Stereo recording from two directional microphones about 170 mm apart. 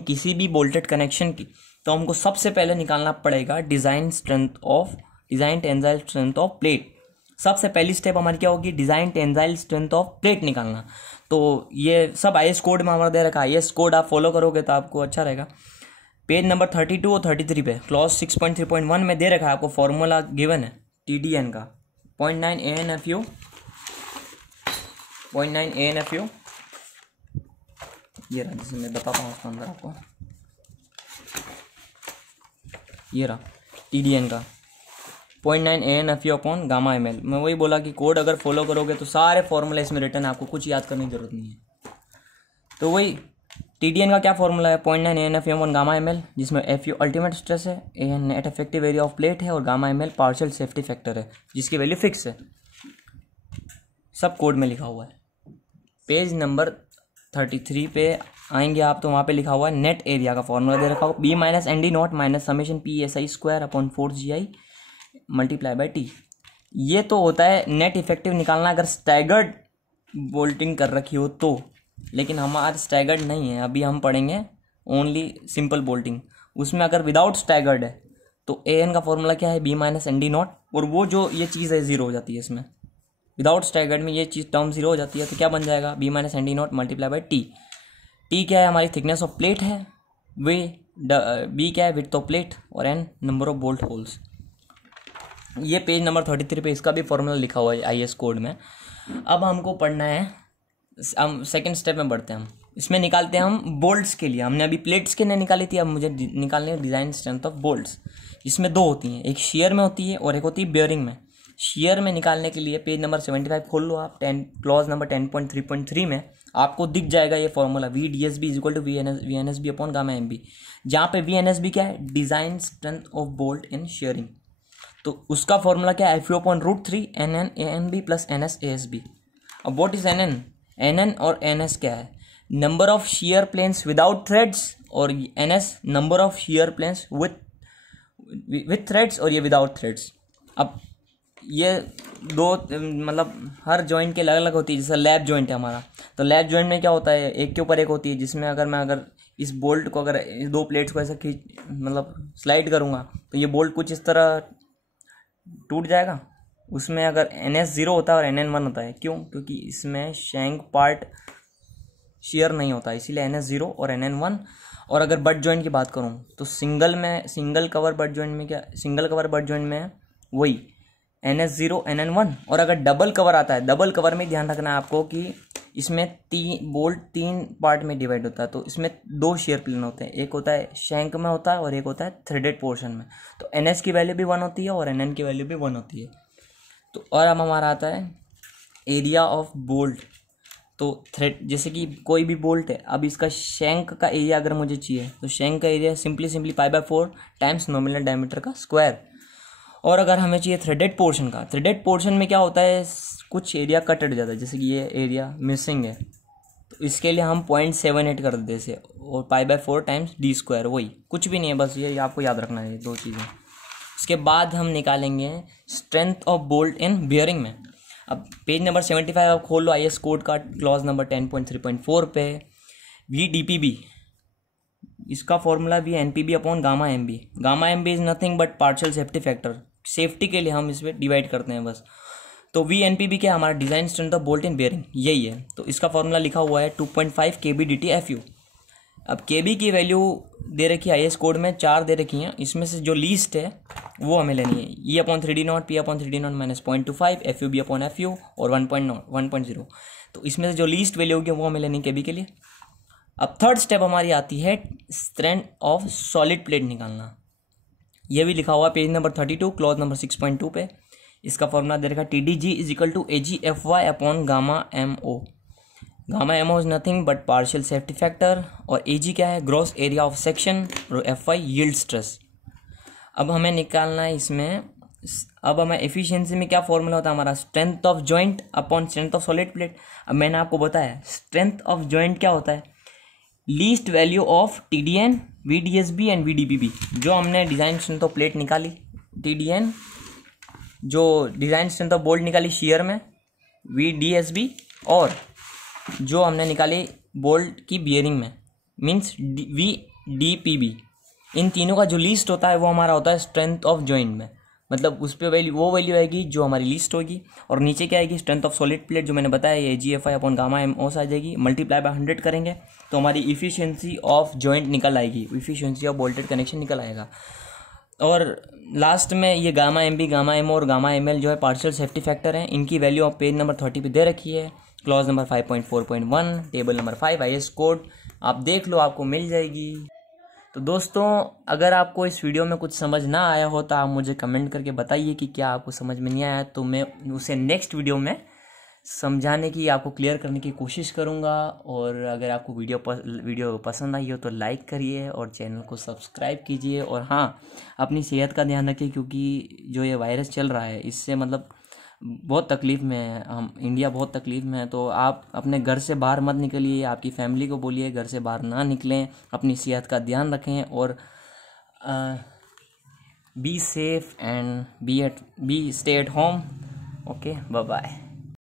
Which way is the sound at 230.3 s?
40° left (ahead or behind).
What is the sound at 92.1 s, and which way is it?
Speech, 30° left (ahead or behind).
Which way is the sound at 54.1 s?
40° left (ahead or behind).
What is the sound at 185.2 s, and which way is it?
Speech, 40° left (ahead or behind).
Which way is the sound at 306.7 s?
45° left (ahead or behind).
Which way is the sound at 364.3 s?
30° left (ahead or behind).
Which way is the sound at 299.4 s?
30° left (ahead or behind).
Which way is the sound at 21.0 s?
25° left (ahead or behind).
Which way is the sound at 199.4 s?
35° left (ahead or behind).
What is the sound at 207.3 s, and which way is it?
Speech, 35° left (ahead or behind).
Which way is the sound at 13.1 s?
25° left (ahead or behind).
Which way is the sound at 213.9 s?
35° left (ahead or behind).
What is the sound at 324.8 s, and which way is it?
Speech, 40° left (ahead or behind).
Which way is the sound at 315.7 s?
20° left (ahead or behind).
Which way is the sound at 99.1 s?
45° left (ahead or behind).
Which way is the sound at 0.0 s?
25° left (ahead or behind).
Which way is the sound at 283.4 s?
35° left (ahead or behind).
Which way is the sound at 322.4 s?
40° left (ahead or behind).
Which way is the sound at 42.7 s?
25° left (ahead or behind).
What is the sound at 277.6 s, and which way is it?
Speech, 35° left (ahead or behind).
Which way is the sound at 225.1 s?
45° left (ahead or behind).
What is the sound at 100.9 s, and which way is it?
Speech, 35° left (ahead or behind).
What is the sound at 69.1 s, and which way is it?
Speech, 25° left (ahead or behind).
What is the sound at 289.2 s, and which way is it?
Speech, 25° left (ahead or behind).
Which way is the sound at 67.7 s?
40° left (ahead or behind).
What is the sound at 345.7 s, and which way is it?
Speech, 35° left (ahead or behind).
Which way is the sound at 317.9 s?
45° left (ahead or behind).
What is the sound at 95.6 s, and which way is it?
Speech, 25° left (ahead or behind).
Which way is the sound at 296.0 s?
25° left (ahead or behind).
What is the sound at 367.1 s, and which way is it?
Speech, 15° left (ahead or behind).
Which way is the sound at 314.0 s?
25° left (ahead or behind).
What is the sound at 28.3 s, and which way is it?
Speech, 20° left (ahead or behind).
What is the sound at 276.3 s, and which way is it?
Speech, 50° left (ahead or behind).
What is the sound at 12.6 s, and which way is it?
Speech, 60° left (ahead or behind).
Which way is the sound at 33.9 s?
30° left (ahead or behind).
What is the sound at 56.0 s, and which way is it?
Speech, 20° left (ahead or behind).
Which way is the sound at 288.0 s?
15° left (ahead or behind).